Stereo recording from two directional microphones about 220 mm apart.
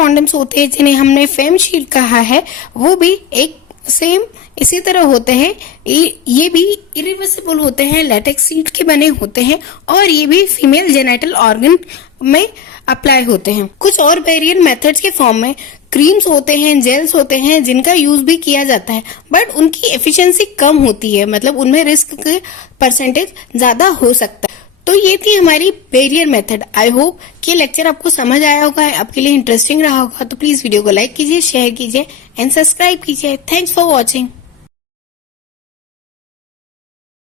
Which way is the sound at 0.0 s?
35° left (ahead or behind).